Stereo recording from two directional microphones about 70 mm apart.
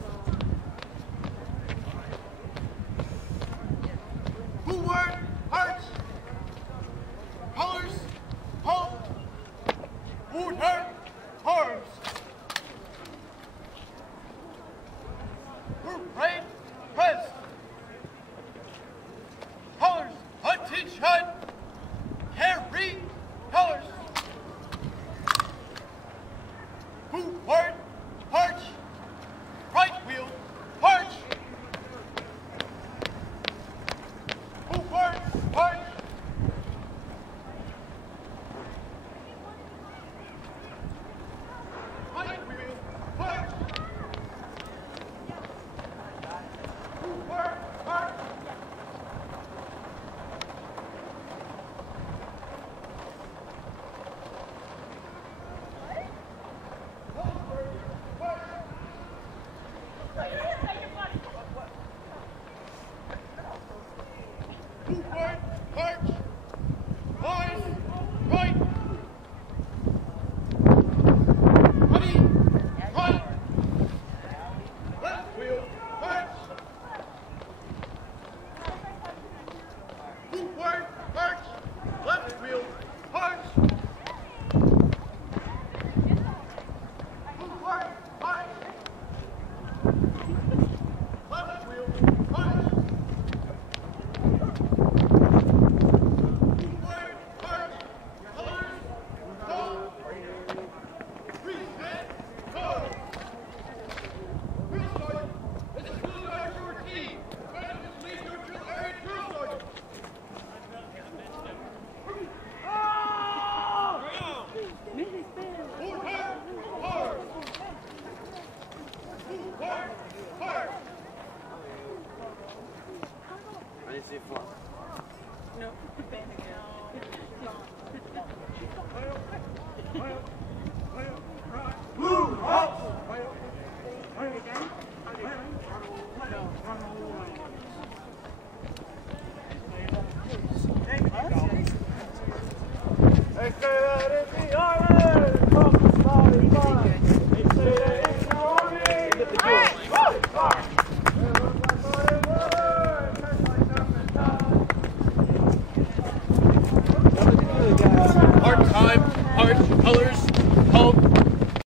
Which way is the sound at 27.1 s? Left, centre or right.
Centre.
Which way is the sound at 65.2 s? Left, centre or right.
Centre.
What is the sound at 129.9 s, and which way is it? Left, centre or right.
Speech, left.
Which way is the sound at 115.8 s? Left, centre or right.
Centre.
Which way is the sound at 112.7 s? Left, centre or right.
Left.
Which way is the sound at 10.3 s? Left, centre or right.
Centre.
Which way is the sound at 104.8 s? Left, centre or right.
Centre.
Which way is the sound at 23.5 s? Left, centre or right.
Centre.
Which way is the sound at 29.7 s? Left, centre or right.
Centre.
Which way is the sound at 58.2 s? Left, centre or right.
Centre.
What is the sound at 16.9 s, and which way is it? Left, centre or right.
Run, centre.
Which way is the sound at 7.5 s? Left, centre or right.
Centre.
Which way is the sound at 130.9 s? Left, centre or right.
Left.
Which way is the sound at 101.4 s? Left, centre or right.
Centre.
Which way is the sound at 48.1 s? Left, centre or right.
Right.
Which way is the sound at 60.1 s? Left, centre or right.
Right.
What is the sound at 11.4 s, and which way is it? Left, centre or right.
Whip, centre.